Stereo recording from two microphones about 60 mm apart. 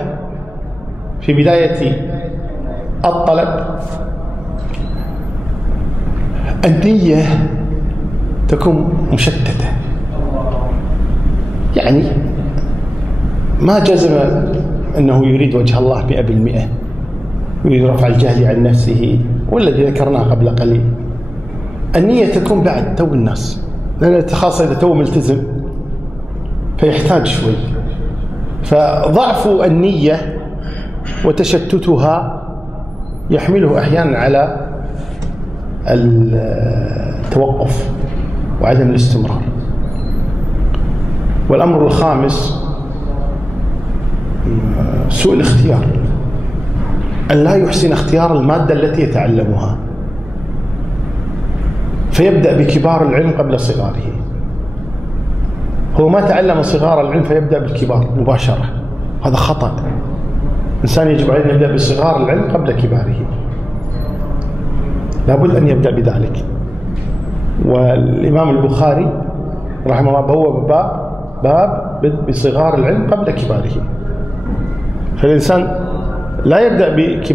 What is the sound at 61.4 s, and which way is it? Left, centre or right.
A man's voice, centre.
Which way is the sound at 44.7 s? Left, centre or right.
Centre.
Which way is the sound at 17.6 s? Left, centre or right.
Centre.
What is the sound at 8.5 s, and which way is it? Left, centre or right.
A man's voice, centre.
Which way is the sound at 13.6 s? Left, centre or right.
Centre.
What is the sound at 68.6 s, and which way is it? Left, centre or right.
A man's voice, centre.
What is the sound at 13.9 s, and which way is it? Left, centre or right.
A man's voice, centre.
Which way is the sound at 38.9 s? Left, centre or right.
Centre.